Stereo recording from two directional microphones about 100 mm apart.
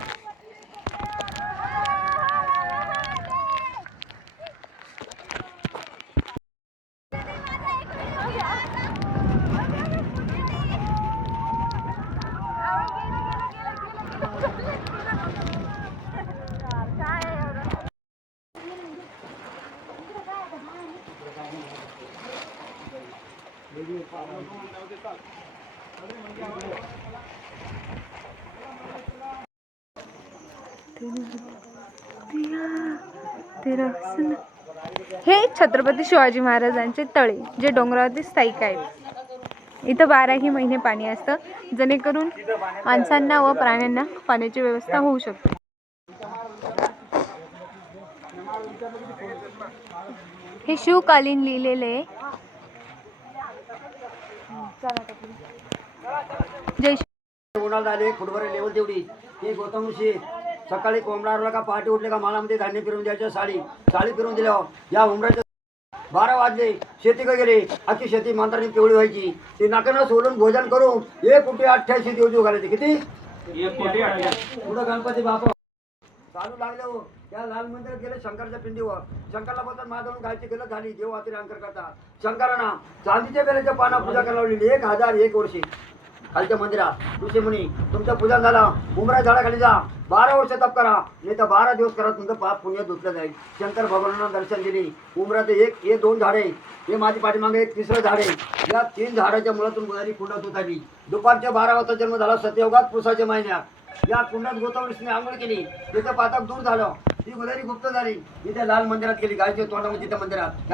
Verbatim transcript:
हे छत्रपती शिवाजी महाराजांचे तळे जे डोंगरावरती स्थायिक आहेत. इथं बाराही महिने पाणी असतं, जेणेकरून माणसांना व प्राण्यांना पाण्याची व्यवस्था होऊ शकते. हे शिवकालीन लिहिलेले जय झाले फुटबॉल लेवल तेवढी ही गौतम ऋषी सकाळी कोंबडारला का पहाटे उठले का मालामध्ये धान्य फिरून द्यायचं. साडी साडी फिरून दिल्यावर या उमराच्या बारा वाजले शेती का गेले अख्खी शेती मांजराने केवढी व्हायची. ते नाकानं सोडून भोजन करून एक कोटी अठ्ठ्याऐंशी दिवस घालायचे. किती एक कोटी अठ्ठ्याऐंशी. पुढं गणपती बापा चालू लागले हो. त्या लाल मंदिरात गेले शंकरच्या पिंडीवर. शंकरला बोलतात माझं गायची गलत झाली देव आतरी अंकर करतात. शंकरांना चांदीच्या बेलाच्या पाना पूजा करायला लावलेली एक हजार एक वर्षी खालच्या मंदिरात. ऋषी मुनी तुमचं पूजन झालं उमरा झाडाखाली जा बारा वर्ष तप करा नाही तर बारा दिवस करा तुमचं पाप पुण्य धुतलं जाईल. शंकर भगवानांना दर्शन दिली. उमराचे एक हे दोन झाडे हे माझी पाठीमागे एक तिसरं झाड आहे. या तीन झाडाच्या मुळातून गोदावरी कुंडात होत आली. दुपारच्या बारा वाजता जन्म झाला सत्ययुगात पुरुषाच्या महिन्यात. या कुंडात गौतम ऋषीने आंघोळ केली. त्याचं पातक दूर झालं. ती गोदावरी गुप्त झाली. तिथे लाल मंदिरात गेली गायच्या तोंडामध्ये त्या मंदिरात.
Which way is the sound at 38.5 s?
25° left (ahead or behind).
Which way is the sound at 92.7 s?
25° left (ahead or behind).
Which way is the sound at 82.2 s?
40° left (ahead or behind).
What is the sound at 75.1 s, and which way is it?
Speech, 5° left (ahead or behind).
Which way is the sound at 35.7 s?
20° left (ahead or behind).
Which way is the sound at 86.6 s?
40° left (ahead or behind).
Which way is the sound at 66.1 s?
15° right (ahead or behind).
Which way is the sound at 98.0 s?
15° left (ahead or behind).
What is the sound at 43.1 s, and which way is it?
Speech, 15° left (ahead or behind).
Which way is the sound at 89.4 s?
30° left (ahead or behind).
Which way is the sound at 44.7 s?
Centre (ahead or behind).